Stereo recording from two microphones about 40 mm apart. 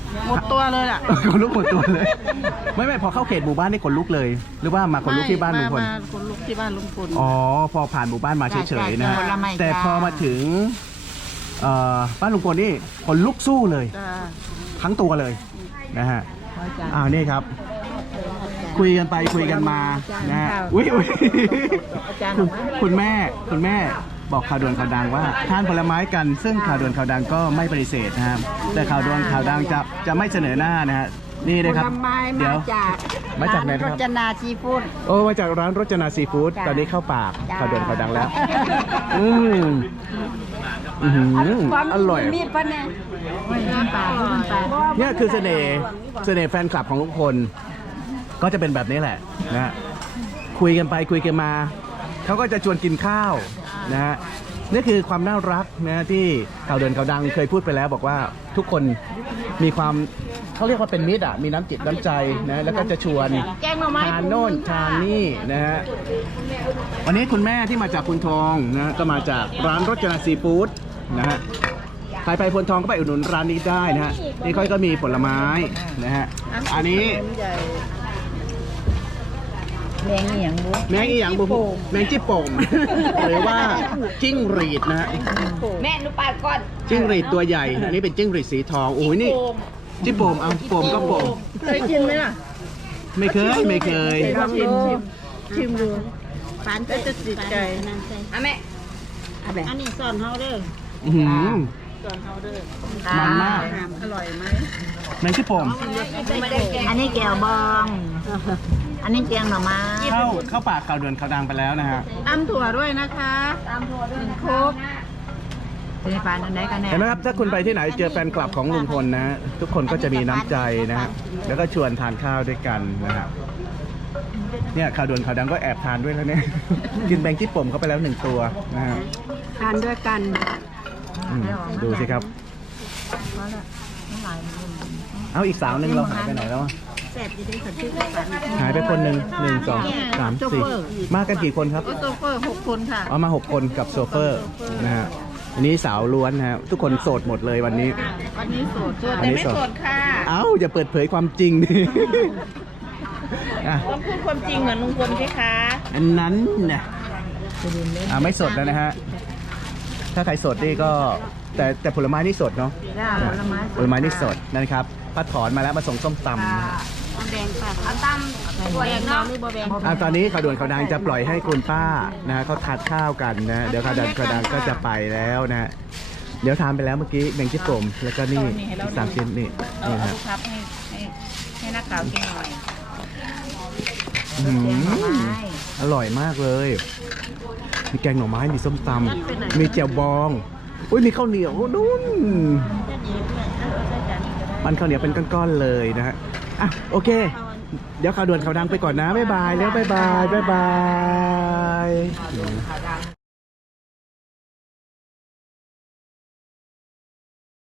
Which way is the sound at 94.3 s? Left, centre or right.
Left.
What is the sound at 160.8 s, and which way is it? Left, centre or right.
Speech, right.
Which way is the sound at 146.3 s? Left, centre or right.
Right.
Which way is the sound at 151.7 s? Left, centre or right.
Left.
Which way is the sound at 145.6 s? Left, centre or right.
Left.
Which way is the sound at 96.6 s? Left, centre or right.
Centre.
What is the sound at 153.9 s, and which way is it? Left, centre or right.
A woman's voice, left.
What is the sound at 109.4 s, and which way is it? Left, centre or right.
Speech, centre.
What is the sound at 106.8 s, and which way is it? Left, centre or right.
Speech, left.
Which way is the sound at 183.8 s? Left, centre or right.
Left.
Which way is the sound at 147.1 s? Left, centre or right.
Right.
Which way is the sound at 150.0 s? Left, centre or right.
Left.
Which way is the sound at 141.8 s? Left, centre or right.
Left.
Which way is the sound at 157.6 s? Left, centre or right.
Centre.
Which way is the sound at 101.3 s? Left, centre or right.
Left.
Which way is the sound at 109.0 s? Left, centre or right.
Left.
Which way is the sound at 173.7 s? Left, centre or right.
Centre.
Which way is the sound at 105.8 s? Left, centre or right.
Centre.